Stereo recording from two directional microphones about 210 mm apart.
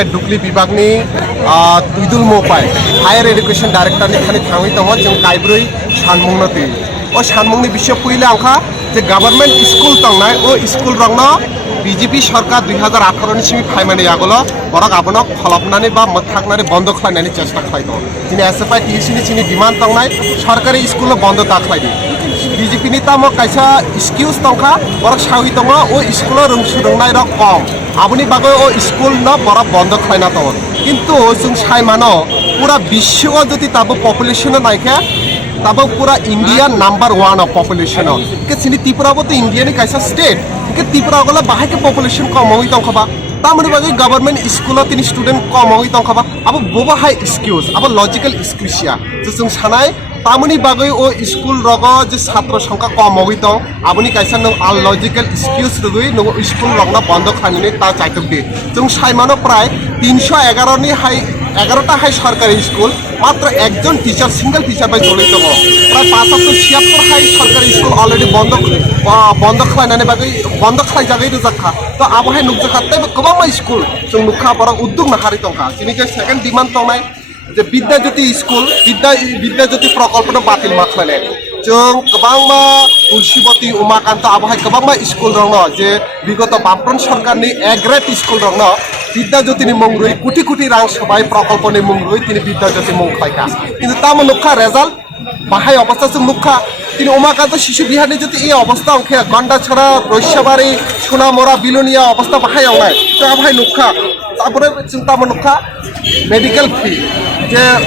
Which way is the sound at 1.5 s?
5° right (ahead or behind).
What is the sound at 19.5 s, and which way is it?
Speech, 10° right (ahead or behind).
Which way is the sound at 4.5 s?
10° right (ahead or behind).